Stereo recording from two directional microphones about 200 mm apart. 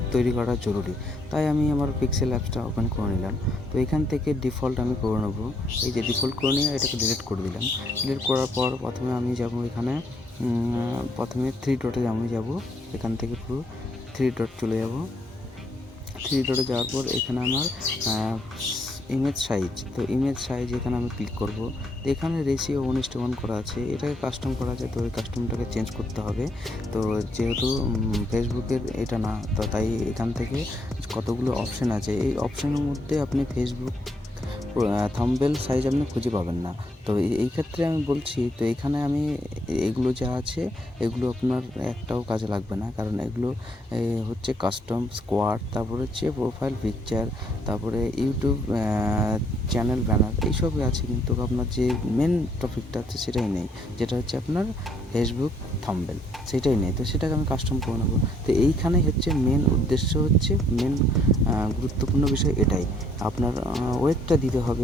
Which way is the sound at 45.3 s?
10° right (ahead or behind).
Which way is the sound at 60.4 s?
Centre (ahead or behind).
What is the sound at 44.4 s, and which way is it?
Speech, 25° right (ahead or behind).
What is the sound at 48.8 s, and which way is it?
Speech, 10° right (ahead or behind).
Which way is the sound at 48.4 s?
25° right (ahead or behind).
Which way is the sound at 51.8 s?
Centre (ahead or behind).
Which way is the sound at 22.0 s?
Centre (ahead or behind).